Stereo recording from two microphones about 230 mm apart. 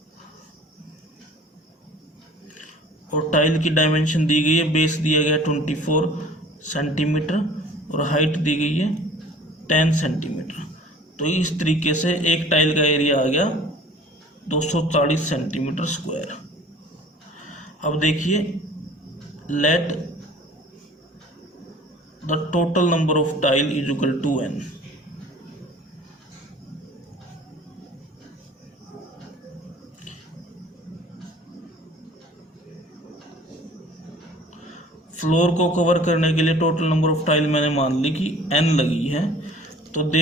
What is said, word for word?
और टाइल की डायमेंशन दी गई है, बेस दिया गया ट्वेंटी फोर सेंटीमीटर और हाइट दी गई है टेन सेंटीमीटर। तो इस तरीके से एक टाइल का एरिया आ गया दो सौ चालीस सेंटीमीटर स्क्वायर। अब देखिए, let the total number of tile is equal to N. Floor को कवर करने के लिए टोटल नंबर ऑफ टाइल मैंने मान ली कि एन लगी है, तो दे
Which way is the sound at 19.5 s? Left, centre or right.
Left.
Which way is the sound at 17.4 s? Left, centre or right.
Left.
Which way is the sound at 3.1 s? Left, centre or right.
Left.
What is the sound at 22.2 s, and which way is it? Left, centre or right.
A man's voice, left.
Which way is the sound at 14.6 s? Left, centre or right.
Left.